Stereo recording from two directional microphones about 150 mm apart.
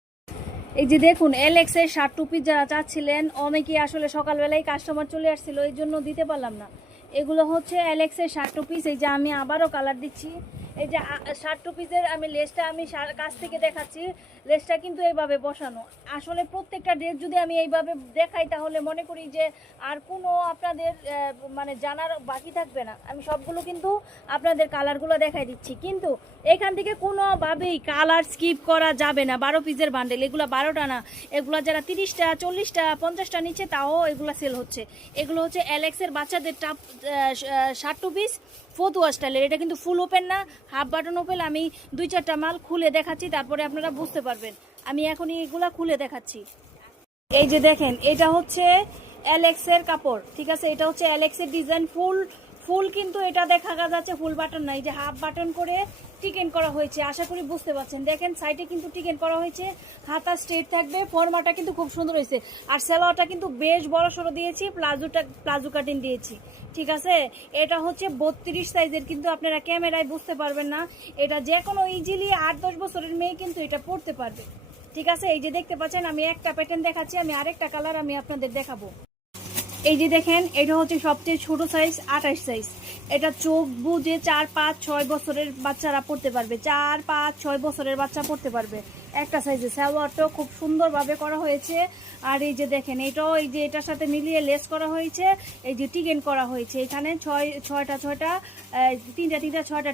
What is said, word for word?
এই যে দেখুন এলেক্স এর শার্ট টু পিস যারা চাচ্ছিলেন, অনেকেই আসলে সকালবেলায় কাস্টমার চলে আসছিল, এই জন্য দিতে পারলাম না। এগুলো হচ্ছে এলেক্স এর শার্ট টু পিস। এই যে আমি আবারও কালার দিচ্ছি। এই যে শার্ট টু পিসের আমি লেসটা আমি কাছ থেকে দেখাচ্ছি, লেসটা কিন্তু এইভাবে বসানো। আসলে প্রত্যেকটা ড্রেস যদি আমি এইভাবে দেখাই তাহলে মনে করি যে আর কোনো আপনাদের মানে জানার বাকি থাকবে না। আমি সবগুলো কিন্তু আপনাদের কালারগুলো দেখাই দিচ্ছি, কিন্তু এখান থেকে কোনোভাবেই কালার স্কিপ করা যাবে না। বারো পিসের বান্ডেল, এগুলো বারোটা না, এগুলো যারা তিরিশটা চল্লিশটা পঞ্চাশটা নিচ্ছে তাও এগুলো সেল হচ্ছে। এগুলো হচ্ছে এলেক্সের বাচ্চাদের টাপ শার্ট টু পিস ফতুয়া স্টাইলের। এটা কিন্তু ফুল ওপেন না, হাফ বাটন ওপেন। আমি দুই চারটা মাল খুলে দেখাচ্ছি, তারপরে আপনারা বুঝতে পারবেন। আমি এখন এগুলা খুলে দেখাচ্ছি। এই যে দেখেন, এটা হচ্ছে এলেক্সের কাপড়, ঠিক আছে। এটা হচ্ছে এলেক্সের ডিজাইন, ফুল ফুল কিন্তু এটা দেখা যাচ্ছে ফুল বাটন না, এই যে হাফ বাটন করে টিকেন করা হয়েছে। আশা করি বুঝতে পারছেন। দেখেন সাইডে কিন্তু টিকেন করা হয়েছে, হাতা স্ট্রেট থাকবে, ফর্মাটা কিন্তু খুব সুন্দর হয়েছে। আর সেলোয়ারটা কিন্তু বেশ বড় সড়ো দিয়েছি, প্লাজোটা প্লাজো কাটিং দিয়েছি, ঠিক আছে। এটা হচ্ছে বত্রিশ সাইজের, কিন্তু আপনারা ক্যামেরায় বুঝতে পারবেন না। এটা যে কোনো ইজিলি আট দশ বছরের মেয়ে কিন্তু এটা পরতে পারবে, ঠিক আছে। এই যে দেখতে পাচ্ছেন আমি একটা প্যাটার্ন দেখাচ্ছি, আমি আরেকটা কালার আমি আপনাদের দেখাবো। এই যে দেখেন, এটা হচ্ছে সবচেয়ে ছোট সাইজ, আঠাশ সাইজ। এটা চোখ বুঝে চার পাঁচ ছয় বছরের বাচ্চারা পড়তে পারবে, চার পাঁচ ছয় বছরের বাচ্চা পড়তে পারবে একটা সাইজে। সালোয়ারটাও খুব সুন্দরভাবে করা হয়েছে। আর এই যে দেখেন, এটাও এই যে এটার সাথে মিলিয়ে লেস করা হয়েছে, এই যে টিকেন করা হয়েছে। এখানে ছয় ছয়টা ছয়টা তিনটা তিনটা ছয়টা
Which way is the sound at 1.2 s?
5° left (ahead or behind).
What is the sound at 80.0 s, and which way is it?
Speech, 10° right (ahead or behind).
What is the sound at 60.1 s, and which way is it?
A woman's voice, 20° right (ahead or behind).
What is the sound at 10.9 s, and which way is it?
A woman's voice, centre (ahead or behind).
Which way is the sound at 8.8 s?
10° left (ahead or behind).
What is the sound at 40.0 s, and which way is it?
Speech, centre (ahead or behind).